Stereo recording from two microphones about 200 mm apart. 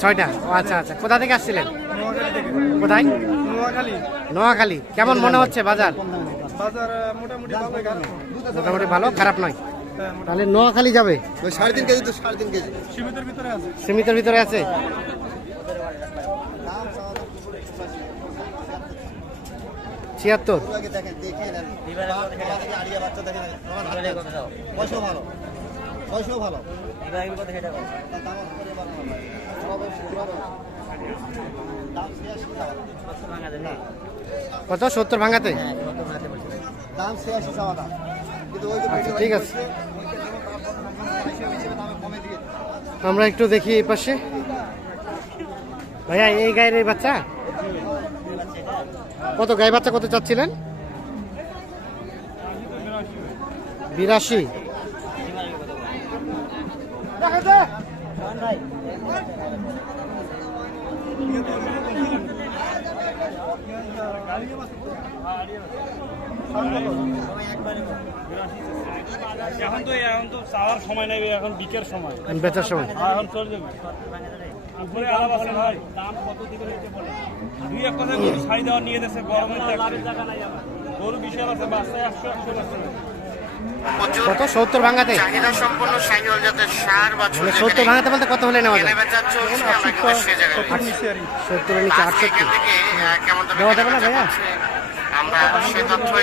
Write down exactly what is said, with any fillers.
ছয়টা। ও আচ্ছা আচ্ছা, কোথা থেকে আসছিলেন? কোথায়? নোয়াখালী। নোয়াখালী। কেমন মনে হচ্ছে বাজার? বাজার মোটামুটি ভালো, মোটামুটি ভালো, খারাপ নয়। তাহলে নোয়াখালী যাবে। সাড়ে তিন কেজি তো সাড়ে তিন কেজি সীমিতের ভিতরে আছে। সীমিতের ভিতরে আছে। ছিয়াত্তর। কত? সত্তর ভাঙাতে। ঠিক আছে, আমরা একটু দেখি এই পাশে। ভাইয়া এই গায়ের এই বাচ্চা কত? গায়ে বাচ্চা কত চাচ্ছিলেন? বিরাশি। এখন তো এখন তো চাওয়ার সময় নেই, এখন বিকের সময়, বেচার সময়। এখন চলে যাবে উপরে আলাপ আছে ভাই। দাম কত দিকে নিতে বলে? দুই এক কথা গরু ছাড়ি দেওয়া নিয়ে দেশে গরমের জায়গা নাই। আমার গরু বিশাল আছে, বাচ্চায় একশো একশো আছে। কত? সত্তর ভাঙাতে। চাহিদা সম্পন্ন সাইকেল জাতের সার বাছুর। সত্তর ভাঙাতে বলতে কত হলে নেওয়া যায়? সত্তরের নিচে আটষট্টি দেওয়া যাবে না ভাইয়া? আমরা সে তথ্য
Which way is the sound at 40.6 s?
50° right (ahead or behind).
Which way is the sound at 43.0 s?
Centre (ahead or behind).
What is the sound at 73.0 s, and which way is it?
A man's voice, 20° left (ahead or behind).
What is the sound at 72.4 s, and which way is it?
Speech, 5° left (ahead or behind).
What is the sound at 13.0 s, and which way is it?
Speech, 5° left (ahead or behind).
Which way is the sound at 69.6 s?
55° left (ahead or behind).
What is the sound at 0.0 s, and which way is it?
Speech, centre (ahead or behind).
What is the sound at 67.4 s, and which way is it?
A man's voice, 20° left (ahead or behind).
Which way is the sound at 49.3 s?
5° right (ahead or behind).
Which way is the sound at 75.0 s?
50° left (ahead or behind).